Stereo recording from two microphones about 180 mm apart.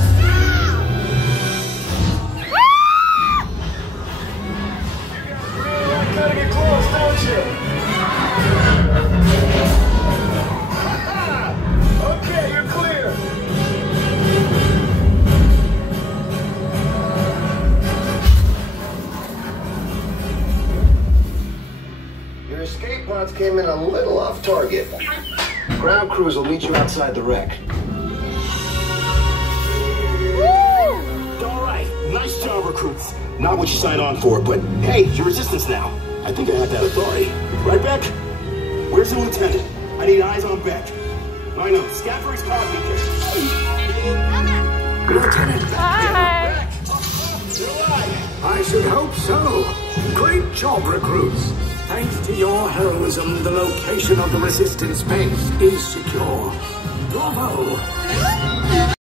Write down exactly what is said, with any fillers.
Escape pods came in a little off target. Ground crews will meet you outside the wreck. Woo! All right, nice job, recruits. Not what you signed on for, but hey, you're resistance now. I think I have that authority. Right, Beck? Where's the lieutenant? I need eyes on Beck. I know, scan for his pod beacon. Lieutenant Beck. Hi. I should hope so. Great job, recruits. Thanks to your heroism, the location of the resistance base is secure. Bravo!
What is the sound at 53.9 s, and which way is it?
Speech, 30° right (ahead or behind).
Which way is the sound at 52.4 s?
30° right (ahead or behind).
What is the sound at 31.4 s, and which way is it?
Music, 35° right (ahead or behind).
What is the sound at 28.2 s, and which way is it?
Music, 35° right (ahead or behind).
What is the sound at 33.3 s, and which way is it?
Speech, 35° right (ahead or behind).